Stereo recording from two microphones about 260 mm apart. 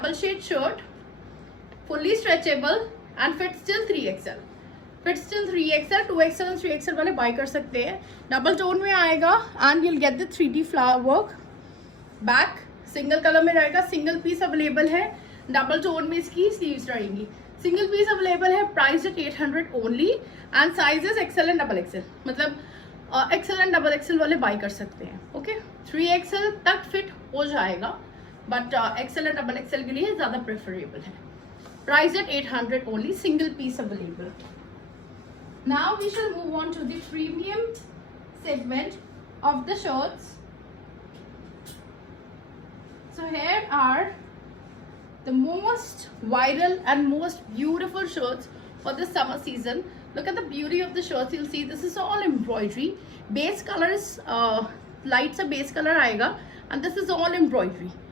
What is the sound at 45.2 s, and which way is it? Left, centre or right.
A woman's voice, right.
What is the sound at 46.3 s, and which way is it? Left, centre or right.
A woman's voice, centre.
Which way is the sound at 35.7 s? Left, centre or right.
Centre.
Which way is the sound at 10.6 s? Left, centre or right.
Centre.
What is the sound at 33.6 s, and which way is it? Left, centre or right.
A woman's voice, centre.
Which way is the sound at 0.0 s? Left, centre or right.
Centre.